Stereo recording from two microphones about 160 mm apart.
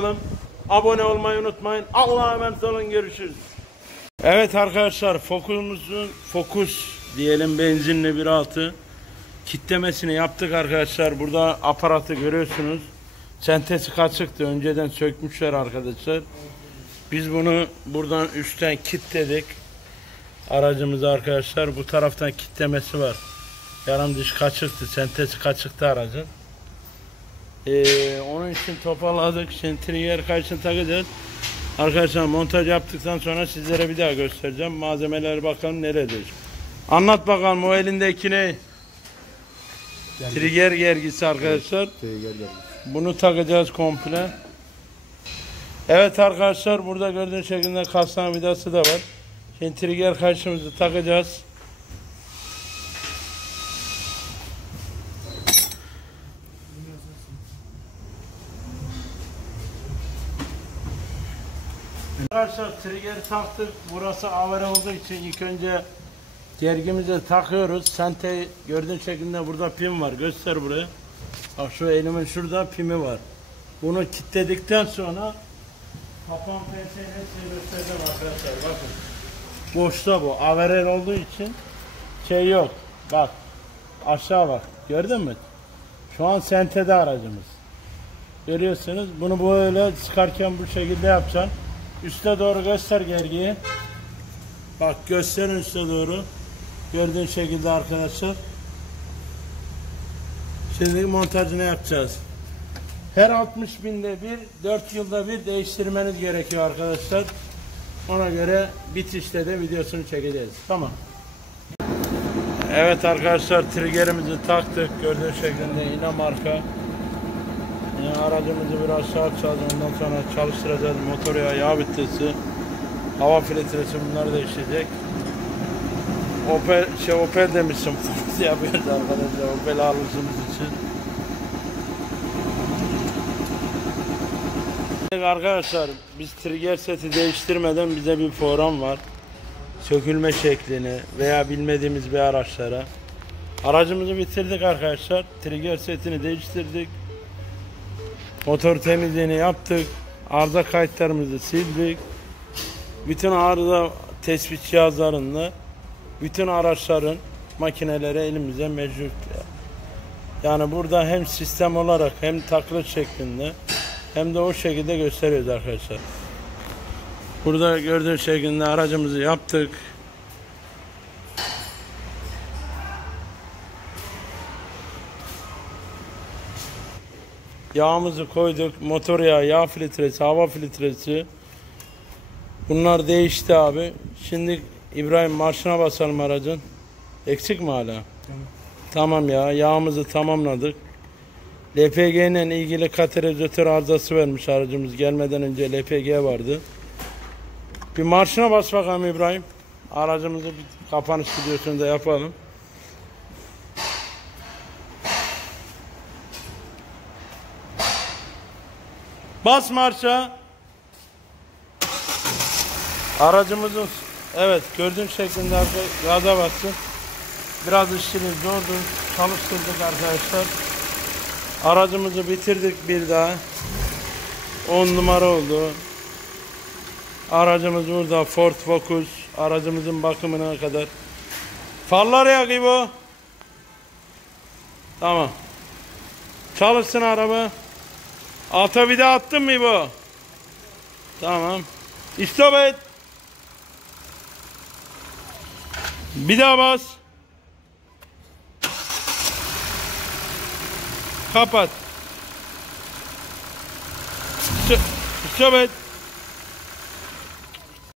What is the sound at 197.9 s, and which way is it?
A man's voice, 15° right (ahead or behind).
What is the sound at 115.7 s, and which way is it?
Speech, 25° left (ahead or behind).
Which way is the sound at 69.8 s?
40° right (ahead or behind).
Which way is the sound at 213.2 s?
5° left (ahead or behind).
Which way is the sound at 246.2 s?
5° left (ahead or behind).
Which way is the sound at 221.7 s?
10° right (ahead or behind).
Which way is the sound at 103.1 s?
50° left (ahead or behind).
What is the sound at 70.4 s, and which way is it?
Speech, 35° right (ahead or behind).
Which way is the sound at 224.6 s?
Centre (ahead or behind).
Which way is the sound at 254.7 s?
Centre (ahead or behind).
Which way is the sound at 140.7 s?
5° right (ahead or behind).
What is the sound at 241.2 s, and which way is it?
A man's voice, 5° right (ahead or behind).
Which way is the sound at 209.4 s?
Centre (ahead or behind).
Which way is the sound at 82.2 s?
55° left (ahead or behind).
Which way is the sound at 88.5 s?
50° left (ahead or behind).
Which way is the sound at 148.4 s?
Centre (ahead or behind).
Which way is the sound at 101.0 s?
70° left (ahead or behind).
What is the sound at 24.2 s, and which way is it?
Speech, 10° left (ahead or behind).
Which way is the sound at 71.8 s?
20° right (ahead or behind).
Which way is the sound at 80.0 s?
55° left (ahead or behind).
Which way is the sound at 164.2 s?
5° left (ahead or behind).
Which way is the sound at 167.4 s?
Centre (ahead or behind).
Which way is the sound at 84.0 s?
55° left (ahead or behind).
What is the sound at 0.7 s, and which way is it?
A man's voice, 5° left (ahead or behind).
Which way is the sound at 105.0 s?
25° right (ahead or behind).